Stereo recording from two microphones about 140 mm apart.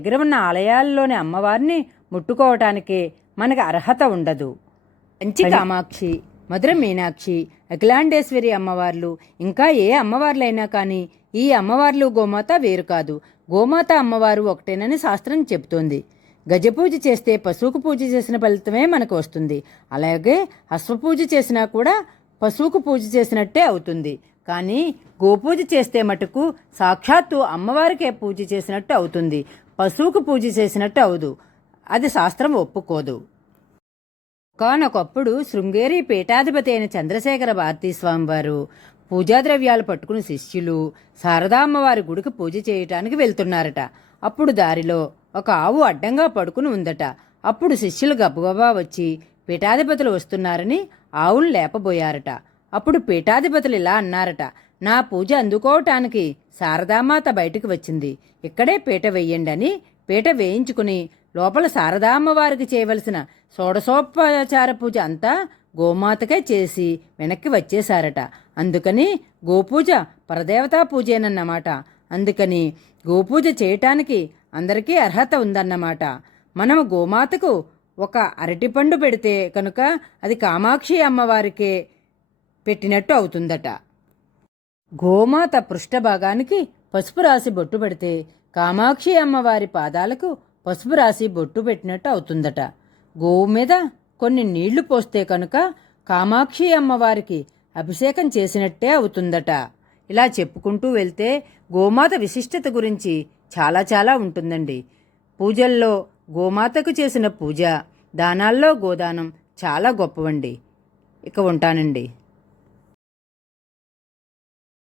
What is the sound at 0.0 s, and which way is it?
Speech, 10° left (ahead or behind).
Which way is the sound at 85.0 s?
10° left (ahead or behind).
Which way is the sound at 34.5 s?
25° left (ahead or behind).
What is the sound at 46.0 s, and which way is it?
A woman's voice, 25° left (ahead or behind).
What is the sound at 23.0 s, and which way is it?
A woman's voice, 25° left (ahead or behind).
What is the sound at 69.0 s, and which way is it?
Speech, 40° left (ahead or behind).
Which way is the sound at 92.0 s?
35° left (ahead or behind).